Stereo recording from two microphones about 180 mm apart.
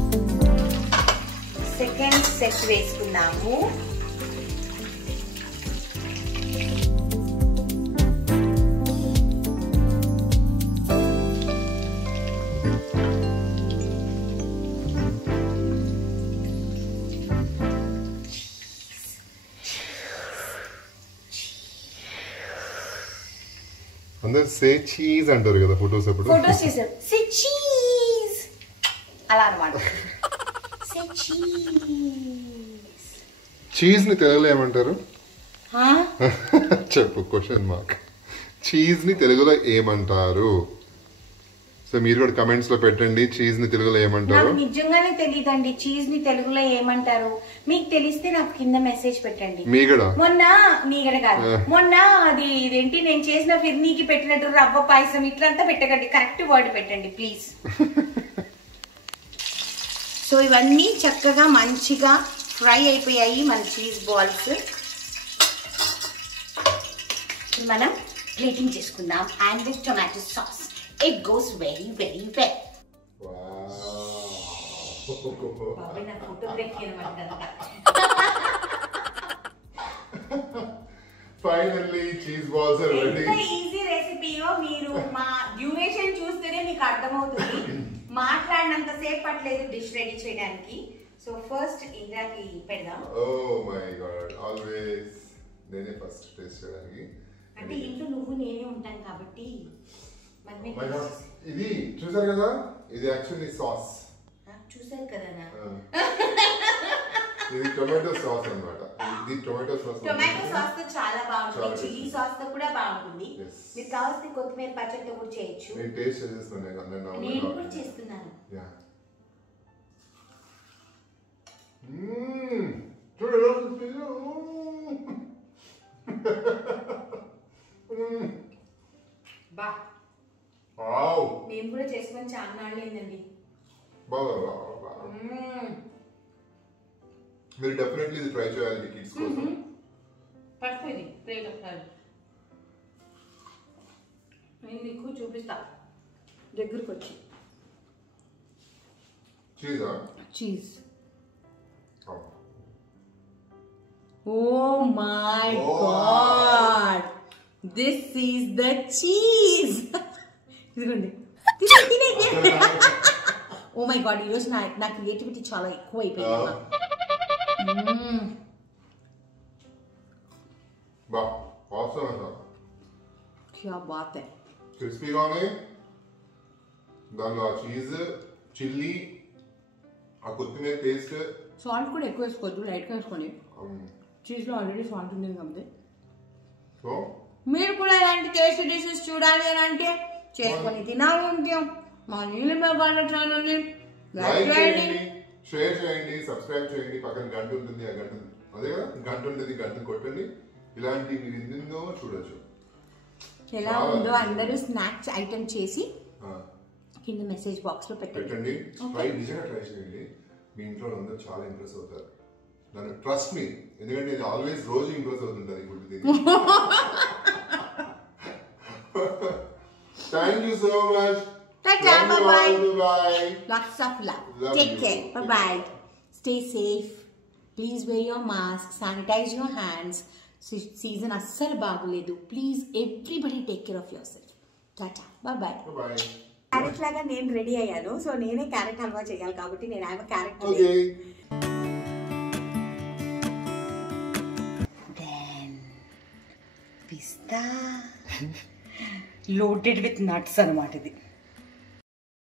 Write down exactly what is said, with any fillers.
Second set వేసుకున్నాము. అందరూ సే cheese అంటారు కదా ఫోటోస్ అప్పుడు. ఫోటోస్ చేశారు సే చీజ్ అలా అన్నమాట. సే చీజ్. చీజ్ ని తెలుగులో ఏమంటారు? హా చెప్పు. Question mark. చీజ్ ని తెలుగులో ఏమంటారు? సో మీరు కూడా కమెంట్స్ లో పెట్టండి చీజ్ ని తెలుగులో ఏమంటారు. నాకు నిజంగానే తెలియదండి చీజ్ ని తెలుగులో ఏమంటారు. మీకు తెలిస్తే నాకు కింద మెసేజ్ పెట్టండి. మీగడ మొన్న మీగడ కాదు మొన్న అది ఇదేంటి నేను చేసిన ఫిర్నీకి పెట్టినట్టు రవ్వ పాయసం ఇట్లంతా పెట్టకండి, కరెక్ట్ వర్డ్ పెట్టండి ప్లీజ్. సో ఇవన్నీ చక్కగా మంచిగా ఫ్రై అయిపోయాయి మన చీజ్ బాల్స్. మనం ప్లేటింగ్ చేసుకుందాం. And with tomato sauce it goes very very well. Wow. Baba na photography anamata. Finally cheese balls are ready. It's a easy recipe yo meeru ma duration chustene meeku ardham avutundi. Maatladinanta సేపు పట్టలేదు dish ready చేయడానికి. So first ఇంద్రాకి పెడదాం. Oh my god, always నేనే first taste చేయడానికి. అంటే ఇంట్లో నువ్వు నేనే ఉంటాను కాబట్టి ఇది చూసారు కదా, ఇది యాక్చువల్లీ సాస్. చూసారు కదా, ఇది టొమాటో సాస్ అన్నమాట. ఇది టొమాటో సాస్. టొమాటో సాస్ తో చాలా బాగుంటుంది, చిల్లీ సాస్ తో కూడా బాగుంటుంది. మీరు కావాల్సిన కొత్తిమీర పచ్చడితో కూడా చేయొచ్చు. నేను టేస్ట్ చేస్తున్నాను. నేను కూడా చేస్తున్నాను. యా మ్మ్ చూడు బా వావ్ మేము కూడా చేసుకొని చాలా నాళ్ళైందండి. బాగా మీరు డెఫినెట్లీ ఇది ట్రై చేయాలి కిడ్స్ కోసం. పర్ఫెక్ట్ ట్రై చేయాలి. నేను నీకు చూపిస్తా దగ్గరికి వచ్చి. చీజా cheese. Oh my oh. god, this is the cheese. ఇదిగోండి ఓ మై గాడ్, ఈరోజు నా నా క్రియేటివిటీ చాలా ఎక్కువ అయిపోయింది. క్యా బాత్ హై. క్రిస్పీగా ఉన్నాయి. దానిలో ఆ చీజ్, చిల్లీ, ఆ కొత్తిమీర టేస్ట్. సాల్ట్ కూడా ఎక్కువ వేసుకోవద్దు, లైట్గా వేసుకోండి. చీజ్లో ఆల్రెడీ సాల్ట్ ఉంది కాబట్టి. సో మీరు కూడా ఇలాంటి టేస్టీ డిషెస్ చూడాలి అని అంటే చేసుకొని తినాలి అంటే మా నీలిమేఘాల ఛానల్ని లైక్ చేయండి, షేర్ చేయండి, సబ్స్క్రైబ్ చేయండి. పక్కన గంట ఉంటుంది, ఆ గంట అదే కదా గంట ఉంటుంది, గంట కొట్టండి. ఇలాంటి మీరు ఎన్నెన్నో చూడొచ్చు. ఎలా ఉందో అందరూ స్నాక్స్ ఐటమ్ చేసి కింద మెసేజ్ బాక్స్ లో పెట్టండి. ట్రై నిజంగా ట్రై చేయండి. మీ ఇంట్లో అందరూ చాలా ఇంప్రెస్ అవుతారు. నన్ను ట్రస్ట్ మీ, ఎందుకంటే నేను ఆల్వేస్ రోజు ఇంప్రెస్ అవుతుంటాను ఇప్పుడు తిని. Thank you so much. Ta-ta, bye-bye. Bye-bye. Lots of love. love Take you. care. Bye-bye. Stay safe. Please wear your mask. Sanitize your hands. Season assal baguledu. Please, everybody take care of yourself. Ta-ta. Bye-bye. Bye-bye. Carrot laga nenu ready ayyanu. So, nene carrot halwa cheyali kabatti nenu have a carrot today. Okay. Then, pista. Loaded with nuts anamata idi.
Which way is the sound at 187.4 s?
20° left (ahead or behind).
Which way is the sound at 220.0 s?
20° left (ahead or behind).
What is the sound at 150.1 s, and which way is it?
Speech, 25° left (ahead or behind).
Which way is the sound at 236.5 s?
Centre (ahead or behind).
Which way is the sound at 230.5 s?
20° left (ahead or behind).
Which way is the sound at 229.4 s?
25° left (ahead or behind).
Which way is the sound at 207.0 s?
20° left (ahead or behind).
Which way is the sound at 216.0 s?
25° left (ahead or behind).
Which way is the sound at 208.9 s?
10° right (ahead or behind).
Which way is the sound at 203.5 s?
20° left (ahead or behind).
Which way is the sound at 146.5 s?
10° left (ahead or behind).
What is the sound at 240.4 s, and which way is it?
Speech, 10° left (ahead or behind).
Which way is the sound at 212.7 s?
10° right (ahead or behind).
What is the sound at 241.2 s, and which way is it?
Music, centre (ahead or behind).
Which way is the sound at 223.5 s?
20° left (ahead or behind).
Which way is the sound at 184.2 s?
20° left (ahead or behind).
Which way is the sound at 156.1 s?
15° left (ahead or behind).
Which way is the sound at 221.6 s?
20° left (ahead or behind).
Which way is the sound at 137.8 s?
10° right (ahead or behind).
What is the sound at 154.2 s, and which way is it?
Music, 20° left (ahead or behind).